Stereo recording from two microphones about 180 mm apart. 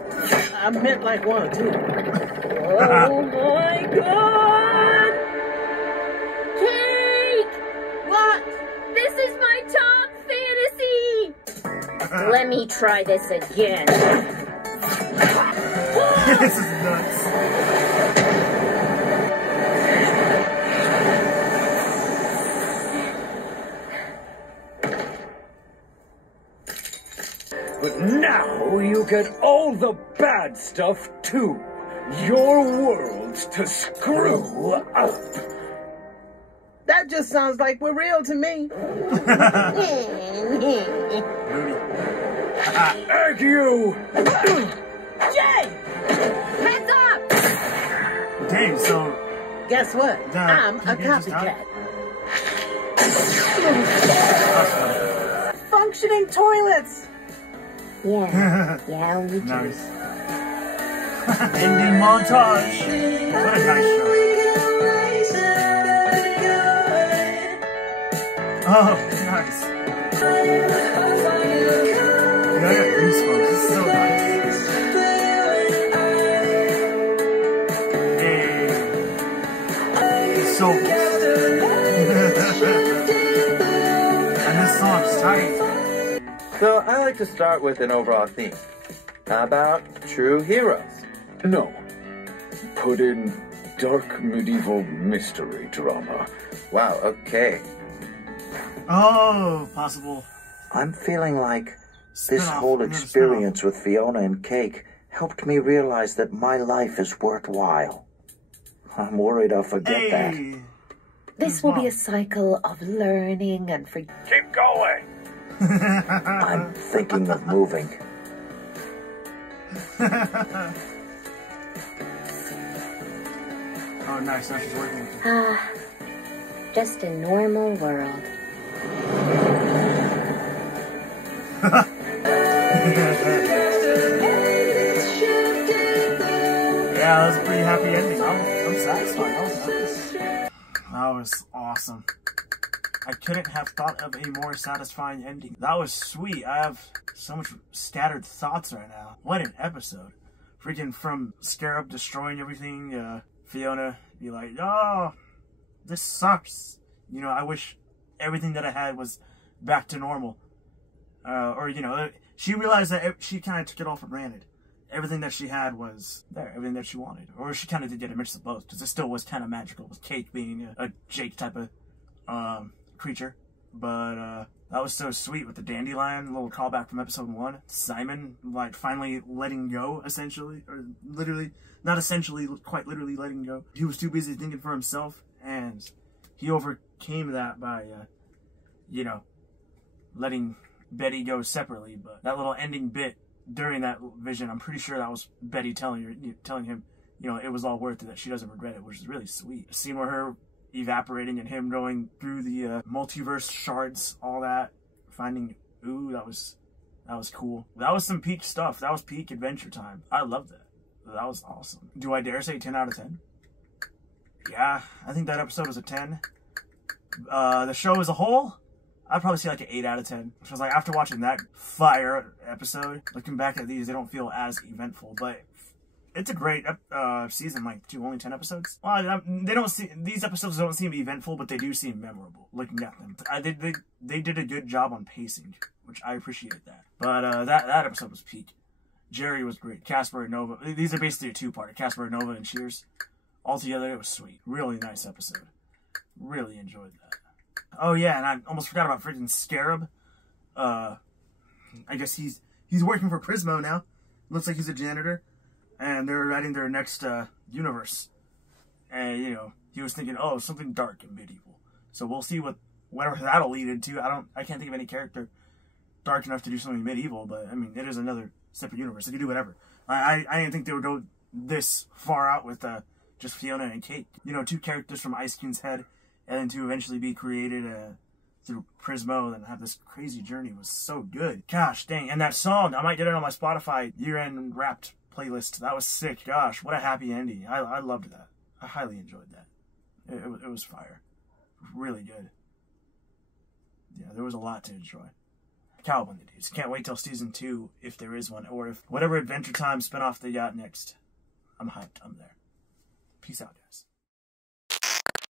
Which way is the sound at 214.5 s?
15° left (ahead or behind).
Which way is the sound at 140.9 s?
15° left (ahead or behind).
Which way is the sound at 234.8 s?
15° left (ahead or behind).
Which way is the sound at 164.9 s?
15° left (ahead or behind).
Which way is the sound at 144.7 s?
15° left (ahead or behind).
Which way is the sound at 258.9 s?
10° left (ahead or behind).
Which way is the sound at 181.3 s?
15° left (ahead or behind).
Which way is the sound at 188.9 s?
15° left (ahead or behind).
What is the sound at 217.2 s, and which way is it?
Speech, 15° left (ahead or behind).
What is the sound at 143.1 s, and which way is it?
Speech, 15° left (ahead or behind).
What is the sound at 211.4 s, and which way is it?
Speech, 15° left (ahead or behind).